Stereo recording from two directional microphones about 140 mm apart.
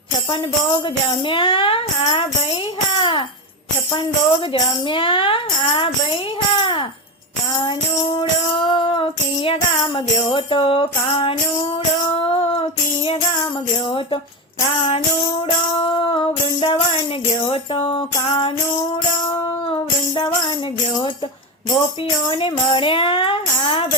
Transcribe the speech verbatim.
છપ્પન ભોગ જમ્યા હા ભાઈ હા, છપ્પન ભોગ જમ્યા હા ભાઈ હા. કાનુડો કિય ગામ ગયો તો, કાનુડો કિય ગામ ગયો તો, કાનુડો વૃંદાવન ગયો તો, કાનુડો વૃંદાવન ગયો તો. ગોપીઓને મળ્યા હા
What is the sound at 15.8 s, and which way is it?
Music, 40° left (ahead or behind).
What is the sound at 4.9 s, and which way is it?
Music, 40° left (ahead or behind).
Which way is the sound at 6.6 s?
35° left (ahead or behind).